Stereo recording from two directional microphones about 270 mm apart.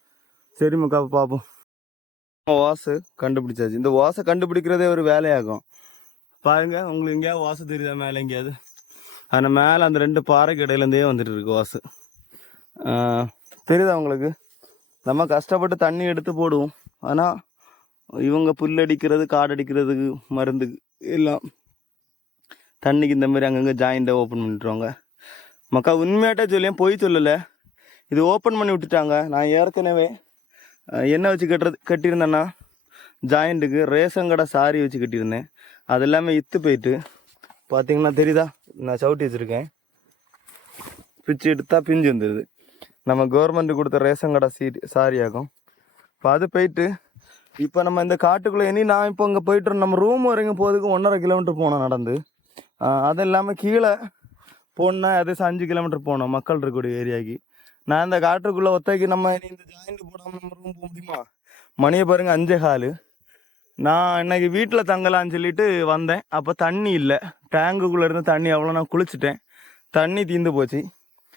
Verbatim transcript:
சரி மக்கா பார்ப்போம். வாசை கண்டுபிடிச்சாச்சு. இந்த வாசை கண்டுபிடிக்கிறதே ஒரு வேலையாகும். பாருங்க, உங்களுக்கு எங்கேயாவது வாசை தெரியுதா மேலே எங்கேயாவது? ஆனால் மேலே அந்த ரெண்டு பாறைக்கு இடையிலேருந்தே வந்துட்டு இருக்கு வாசு. தெரியுதா உங்களுக்கு? நம்ம கஷ்டப்பட்டு தண்ணி எடுத்து போடுவோம். ஆனால் இவங்க புல்லடிக்கிறது, காடடிக்கிறதுக்கு, மருந்துக்கு எல்லாம் தண்ணிக்கு இந்த மாதிரி அங்கங்கே ஜாயிண்டாக ஓப்பன் பண்ணிட்டுருவாங்க. மக்கா உண்மையாட்டே சொல்லியேன், பொய் சொல்லலை. இது ஓப்பன் பண்ணி விட்டுட்டாங்க. நான் ஏற்கனவே என்ன வச்சு கட்டுறது கட்டியிருந்தேன்னா ஜாயிண்ட்டுக்கு ரேஷன் கடை சாரி வச்சு கட்டியிருந்தேன். அது எல்லாமே இத்து போயிட்டு பார்த்தீங்கன்னா தெரியுதா, நான் சவுட்டி வச்சுருக்கேன். பிச்சு எடுத்தா பிஞ்சு வந்துடுது. நம்ம கவர்மெண்ட்டு கொடுத்த ரேஷன் கடை சீ சாரி ஆகும். இப்போ அது போயிட்டு இப்போ நம்ம இந்த காட்டுக்குள்ளே இனி நான் இப்போ இங்கே போயிட்டு நம்ம ரூம் வரைக்கும் போகிறதுக்கு ஒன்றரை கிலோமீட்டர் போனோம் நடந்து. அது இல்லாமல் கீழே போனால் ஏதாச்சும் அஞ்சு கிலோமீட்டர் போனோம் மக்கள் இருக்கக்கூடிய ஏரியாவுக்கு. நான் இந்த காட்டுக்குள்ளே ஒத்தைக்கு நம்ம இனி இந்த ஜாயிண்ட் போடாமல் நம்ம ரூம் போக முடியுமா? மணியை பாருங்கள், அஞ்சே காலு. நான் இன்னைக்கு வீட்டில் தங்கலான்னு சொல்லிட்டு வந்தேன். அப்போ தண்ணி இல்லை. டேங்குக்குள்ளே இருந்து தண்ணி அவ்வளோ நான் குளிச்சுட்டேன். தண்ணி தீர்ந்து போச்சு.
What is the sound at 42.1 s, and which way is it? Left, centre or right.
A man's voice, centre.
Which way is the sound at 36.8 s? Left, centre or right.
Centre.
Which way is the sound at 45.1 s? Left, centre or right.
Centre.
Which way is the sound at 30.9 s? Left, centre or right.
Centre.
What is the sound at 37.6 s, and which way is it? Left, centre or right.
Speech, centre.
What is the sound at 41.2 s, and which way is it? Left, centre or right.
Speech, right.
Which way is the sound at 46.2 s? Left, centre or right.
Left.